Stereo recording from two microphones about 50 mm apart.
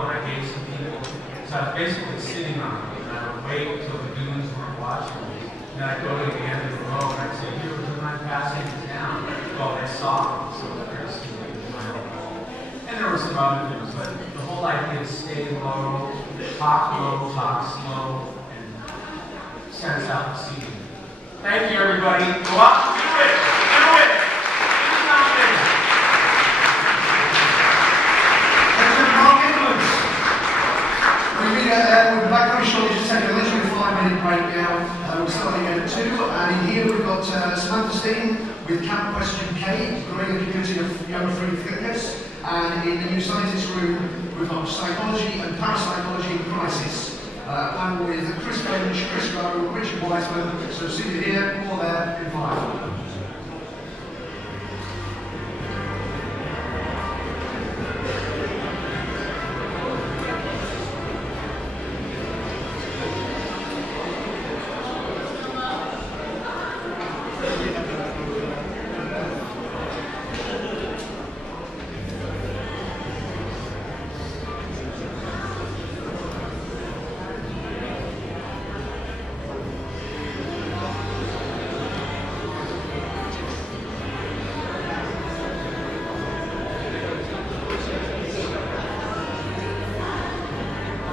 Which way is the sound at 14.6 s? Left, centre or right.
Centre.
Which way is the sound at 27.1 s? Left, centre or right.
Centre.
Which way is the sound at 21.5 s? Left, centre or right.
Centre.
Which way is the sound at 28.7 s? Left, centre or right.
Centre.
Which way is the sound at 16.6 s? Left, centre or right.
Left.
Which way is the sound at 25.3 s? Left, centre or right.
Centre.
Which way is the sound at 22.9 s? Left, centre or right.
Centre.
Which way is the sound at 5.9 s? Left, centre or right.
Centre.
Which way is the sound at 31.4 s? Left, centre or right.
Centre.